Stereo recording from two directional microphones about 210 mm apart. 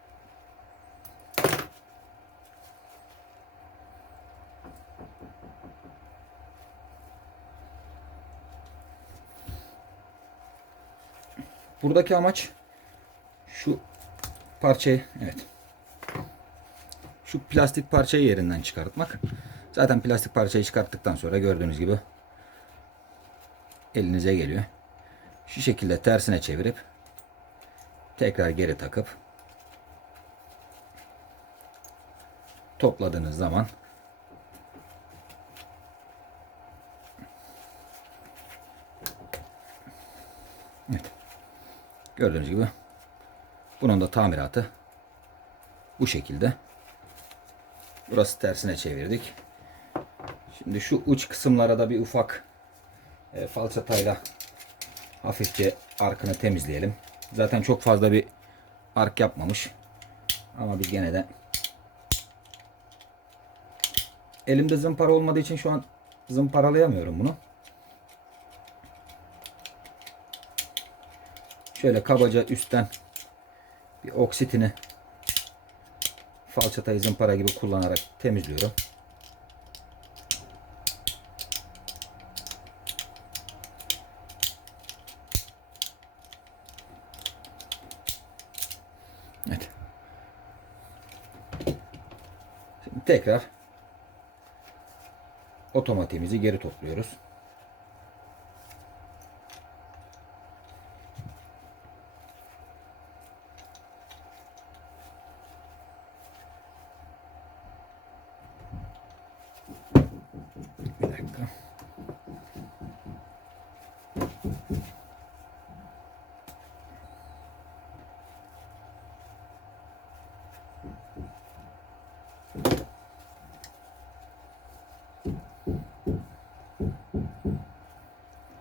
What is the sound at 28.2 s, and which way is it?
Speech, 55° right (ahead or behind).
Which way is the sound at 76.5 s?
50° right (ahead or behind).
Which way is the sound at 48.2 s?
55° right (ahead or behind).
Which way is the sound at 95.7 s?
50° right (ahead or behind).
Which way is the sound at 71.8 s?
50° right (ahead or behind).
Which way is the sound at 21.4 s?
55° right (ahead or behind).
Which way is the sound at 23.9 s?
55° right (ahead or behind).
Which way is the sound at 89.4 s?
45° right (ahead or behind).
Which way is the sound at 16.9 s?
55° right (ahead or behind).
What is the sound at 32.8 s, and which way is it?
Speech, 55° right (ahead or behind).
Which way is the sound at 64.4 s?
50° right (ahead or behind).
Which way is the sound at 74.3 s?
50° right (ahead or behind).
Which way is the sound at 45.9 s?
55° right (ahead or behind).